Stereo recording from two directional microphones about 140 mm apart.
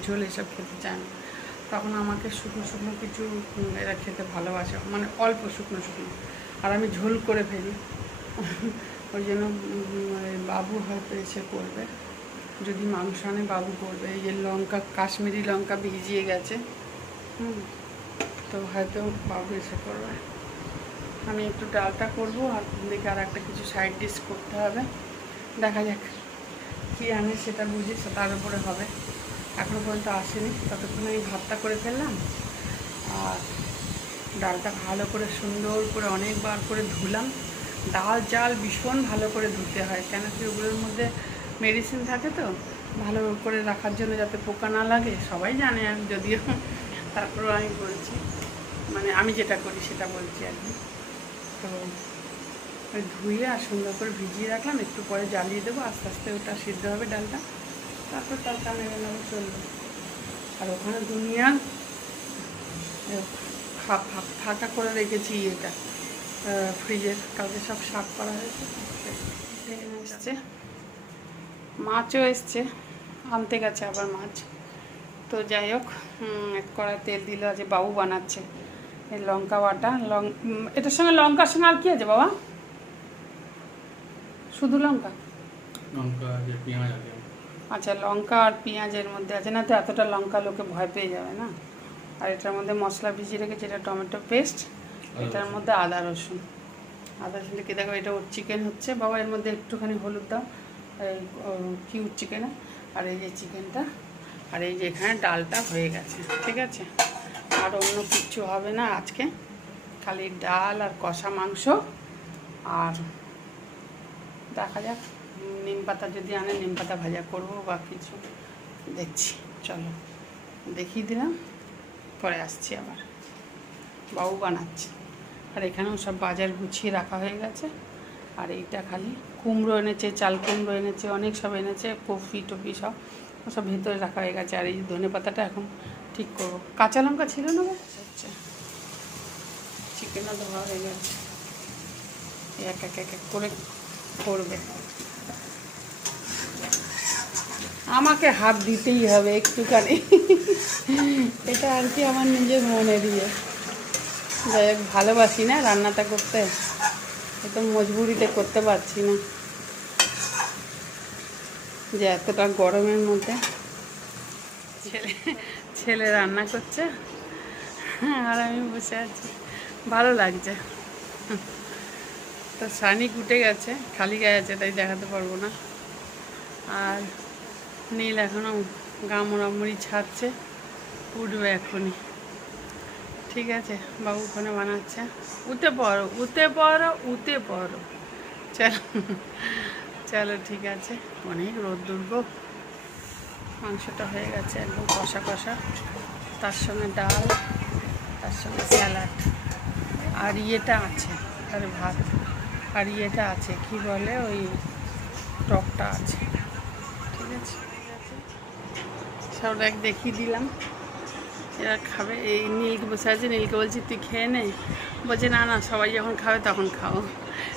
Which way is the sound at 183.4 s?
5° left (ahead or behind).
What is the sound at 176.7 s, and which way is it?
Speech, 10° left (ahead or behind).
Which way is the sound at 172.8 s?
5° left (ahead or behind).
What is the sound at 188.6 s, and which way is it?
Speech, centre (ahead or behind).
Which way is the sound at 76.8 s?
20° left (ahead or behind).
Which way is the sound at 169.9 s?
15° left (ahead or behind).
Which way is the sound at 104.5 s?
5° left (ahead or behind).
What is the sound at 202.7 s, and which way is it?
Speech, 10° left (ahead or behind).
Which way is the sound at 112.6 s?
20° left (ahead or behind).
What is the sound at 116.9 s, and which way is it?
A woman's voice, 10° left (ahead or behind).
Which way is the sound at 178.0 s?
5° left (ahead or behind).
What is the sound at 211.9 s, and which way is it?
Speech, 15° right (ahead or behind).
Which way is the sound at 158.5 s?
5° right (ahead or behind).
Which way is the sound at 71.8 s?
15° left (ahead or behind).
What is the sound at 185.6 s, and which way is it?
Speech, 5° left (ahead or behind).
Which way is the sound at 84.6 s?
15° left (ahead or behind).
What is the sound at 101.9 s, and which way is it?
A woman's voice, 15° left (ahead or behind).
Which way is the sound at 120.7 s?
10° left (ahead or behind).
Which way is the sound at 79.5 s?
10° left (ahead or behind).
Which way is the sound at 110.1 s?
15° left (ahead or behind).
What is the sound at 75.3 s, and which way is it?
Speech, 5° left (ahead or behind).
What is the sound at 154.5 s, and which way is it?
Speech, centre (ahead or behind).